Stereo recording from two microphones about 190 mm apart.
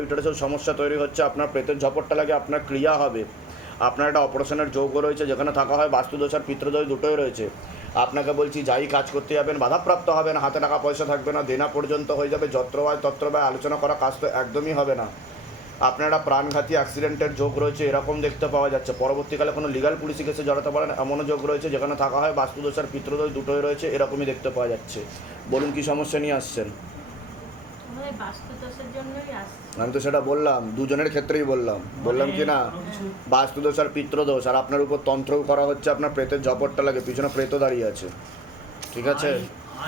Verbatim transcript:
ইউটারাসের সমস্যা তৈরি হচ্ছে, আপনার প্রেতের ঝপটটা লাগে, আপনার ক্রিয়া হবে, আপনার একটা অপারেশনের যোগ্য রয়েছে যেখানে থাকা হয় বাস্তুদোষ আর পিতৃদোষ দুটোই রয়েছে। আপনাকে বলছি যাই কাজ করতে যাবেন বাধাপ্রাপ্ত হবেন, হাতে টাকা পয়সা থাকবে না, দেনা পর্যন্ত হয়ে যাবে, যত্রবায় তত্রবায় আলোচনা করা কাজ তো একদমই হবে না। আপনার একটা প্রাণঘাতী অ্যাক্সিডেন্টের যোগ রয়েছে এরকম দেখতে পাওয়া যাচ্ছে। পরবর্তীকালে কোনো লিগাল পুলিশি কেসে জড়াতে পারেন এমনও যোগ রয়েছে যেখানে থাকা হয় বাস্তুদোষ আর পিতৃদোষ দুটোই রয়েছে, এরকমই দেখতে পাওয়া যাচ্ছে। বলুন কী সমস্যা নিয়ে আসছেন? আমি তো সেটা বললাম, দুজনের ক্ষেত্রেই বললাম বললাম কি না, বাস্তুদোষ আর পিতৃদোষ, আর আপনার উপর তন্ত্রও করা হচ্ছে, আপনার প্রেতের ঝপটটা লাগে, পিছনে প্রেতও দাঁড়িয়ে আছে, ঠিক আছে।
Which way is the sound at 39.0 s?
45° left (ahead or behind).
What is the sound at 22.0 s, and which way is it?
Speech, 40° left (ahead or behind).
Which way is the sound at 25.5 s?
45° left (ahead or behind).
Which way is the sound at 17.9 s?
35° left (ahead or behind).